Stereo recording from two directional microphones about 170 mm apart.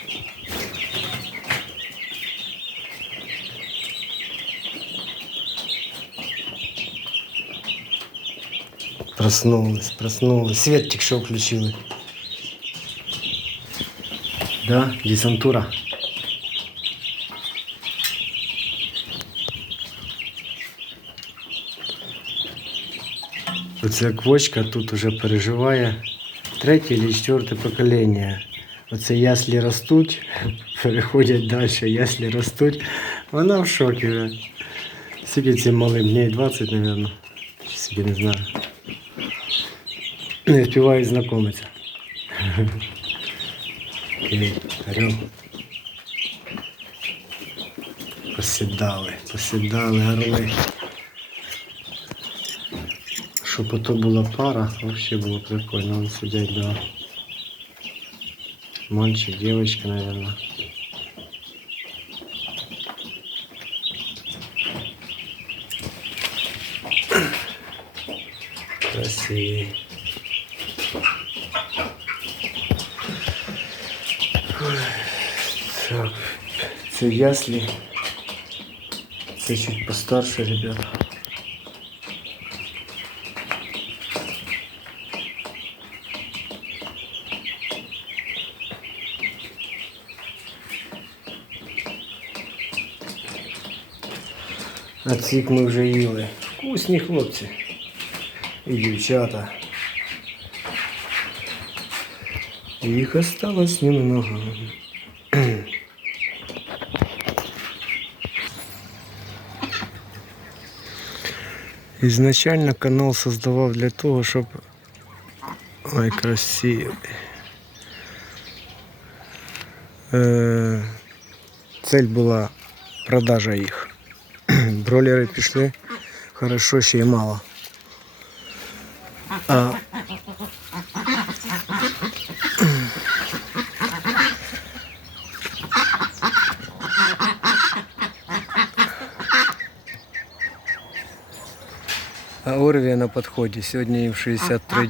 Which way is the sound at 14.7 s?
10° right (ahead or behind).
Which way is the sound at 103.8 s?
15° right (ahead or behind).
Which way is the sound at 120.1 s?
Centre (ahead or behind).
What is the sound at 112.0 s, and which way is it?
Speech, 15° right (ahead or behind).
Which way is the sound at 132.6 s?
25° right (ahead or behind).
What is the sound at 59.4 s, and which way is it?
Speech, 10° right (ahead or behind).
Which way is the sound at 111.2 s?
10° right (ahead or behind).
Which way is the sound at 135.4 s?
15° right (ahead or behind).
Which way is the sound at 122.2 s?
10° right (ahead or behind).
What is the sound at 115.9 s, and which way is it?
Speech, 10° right (ahead or behind).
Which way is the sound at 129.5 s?
10° right (ahead or behind).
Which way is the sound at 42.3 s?
15° right (ahead or behind).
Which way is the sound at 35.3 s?
20° right (ahead or behind).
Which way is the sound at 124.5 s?
20° right (ahead or behind).